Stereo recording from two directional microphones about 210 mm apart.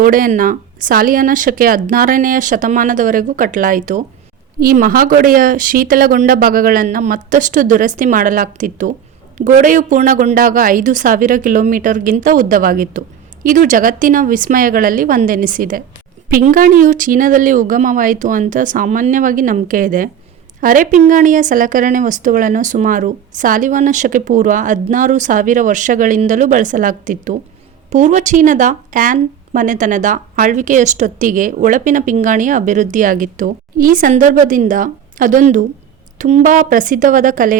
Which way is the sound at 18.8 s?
40° right (ahead or behind).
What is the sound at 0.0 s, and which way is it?
Speech, 40° right (ahead or behind).